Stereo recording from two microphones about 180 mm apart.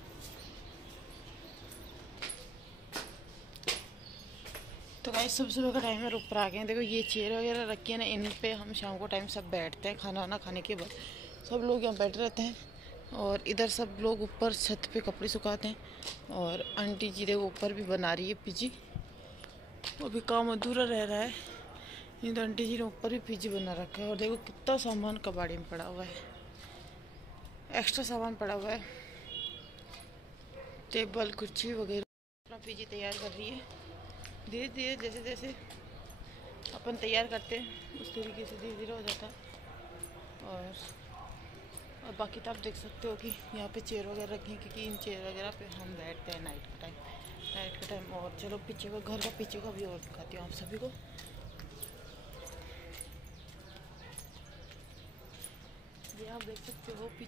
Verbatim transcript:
तो गाइस सुबह सुबह का टाइम है, ऊपर आ गए हैं। देखो ये चेयर वगैरह रखी है ना, इन पे हम शाम को टाइम सब बैठते हैं। खाना वाना खाने के बाद सब लोग यहाँ बैठे रहते हैं और इधर सब लोग ऊपर छत पे कपड़े सुखाते हैं। और आंटी जी देखो ऊपर भी बना रही है पीजी, वो भी काम अधूरा रह रहा है। ये तो आंटी जी ने ऊपर भी पीजी बना रखा है। और देखो कितना सामान कबाड़ी में पड़ा हुआ है, एक्स्ट्रा सामान पड़ा हुआ है, टेबल कुर्सी वगैरह। अपना पीजी तैयार कर रही है। धीरे धीरे जैसे जैसे अपन तैयार करते हैं उस तरीके से धीरे धीरे हो जाता है। और और बाकी तो आप देख सकते हो कि यहाँ पे चेयर वगैरह रखी हैं, क्योंकि इन चेयर वगैरह पे हम बैठते हैं नाइट का टाइम नाइट का टाइम और चलो पीछे का घर का पीछे का भी और दिखाती हूँ आप सभी को। ये आप देख सकते हो पीछे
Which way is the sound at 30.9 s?
15° left (ahead or behind).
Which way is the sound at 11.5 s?
25° right (ahead or behind).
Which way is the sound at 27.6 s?
15° left (ahead or behind).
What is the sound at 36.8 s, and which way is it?
Speech, 10° left (ahead or behind).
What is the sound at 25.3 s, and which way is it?
Speech, 20° left (ahead or behind).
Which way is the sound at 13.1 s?
10° left (ahead or behind).